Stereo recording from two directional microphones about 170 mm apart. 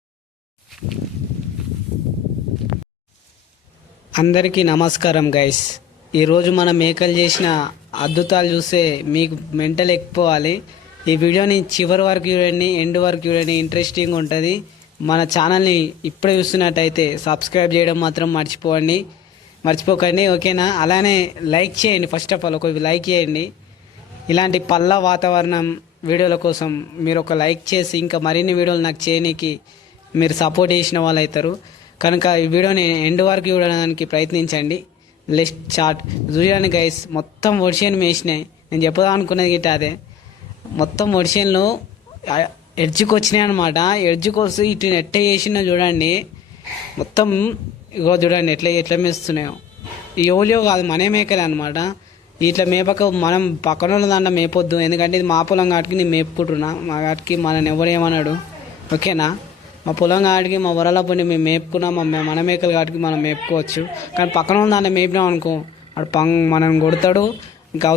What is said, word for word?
అందరికీ నమస్కారం గైస్. ఈరోజు మనం మేకలు చేసిన అద్భుతాలు చూస్తే మీకు మెంటల్ ఎక్కిపోవాలి. ఈ వీడియోని చివరి వరకు చూడండి, ఎండ్ వరకు చూడండి, ఇంట్రెస్టింగ్ ఉంటుంది. మన ఛానల్ని ఇప్పుడే చూస్తున్నట్టయితే సబ్స్క్రైబ్ చేయడం మాత్రం మర్చిపోండి మర్చిపోకండి ఓకేనా. అలానే లైక్ చేయండి, ఫస్ట్ ఆఫ్ ఆల్ ఒక లైక్ చేయండి. ఇలాంటి పల్ల వాతావరణం వీడియోల కోసం మీరు ఒక లైక్ చేసి ఇంకా మరిన్ని వీడియోలు నాకు చేయడానికి మీరు సపోర్ట్ చేసిన వాళ్ళు అవుతారు. కనుక ఈ వీడియోని ఎండ్ వరకు చూడడానికి ప్రయత్నించండి. లెస్ట్ చార్ట్ చూడండి గైస్, మొత్తం ఒడిషియన్ మేసినాయి. నేను చెప్పదాం అనుకున్నది గిట్ట అదే, మొత్తం ఒడిషియన్లు ఎడ్జ్కి వచ్చినాయి అనమాట. ఎడ్జ్కి వస్తే ఇటు ఎట్ట చేసినా చూడండి, మొత్తం ఇగో చూడండి ఎట్లా ఎట్లా మేస్తున్నాయో. ఈ ఓలియో కాదు, మనే మేకలే అనమాట. ఇట్లా మేపక మనం పక్కన వాళ్ళ దాంట్లో మేపొద్దు, ఎందుకంటే ఇది మా పొలం కాటికి నేను మేపుకుంటున్నా. మా కాటికి మనని ఎవరేమన్నాడు ఓకేనా. మా పొలం కాటికి మా వరల పొండి మేము మేపుకున్నాం, మా మన మేకలు కాటికి మనం మేపుకోవచ్చు. కానీ పక్కన ఉన్న దాంట్లో మేపినాం అనుకో వాడు పంగ్ మనం కొడతాడు. ఇంకా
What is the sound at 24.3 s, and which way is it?
A man's voice, 25° left (ahead or behind).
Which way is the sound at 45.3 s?
20° left (ahead or behind).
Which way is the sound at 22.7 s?
25° left (ahead or behind).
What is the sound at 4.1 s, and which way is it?
Speech, 30° left (ahead or behind).